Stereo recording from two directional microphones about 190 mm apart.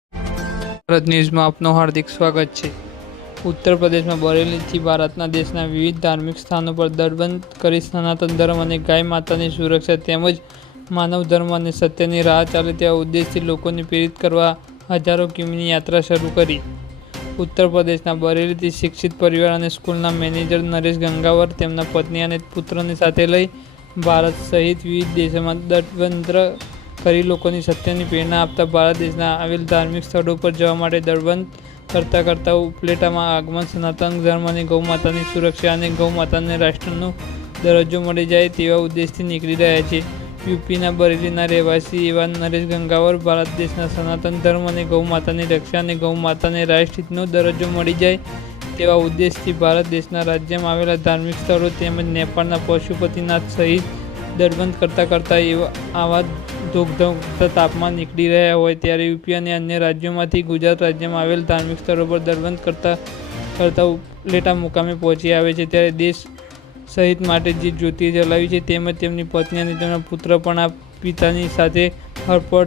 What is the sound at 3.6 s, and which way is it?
Speech, 35° left (ahead or behind).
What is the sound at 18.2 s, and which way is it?
Speech, 30° left (ahead or behind).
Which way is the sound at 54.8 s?
35° left (ahead or behind).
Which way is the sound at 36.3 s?
40° left (ahead or behind).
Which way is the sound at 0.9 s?
50° left (ahead or behind).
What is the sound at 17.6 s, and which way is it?
Speech, 30° left (ahead or behind).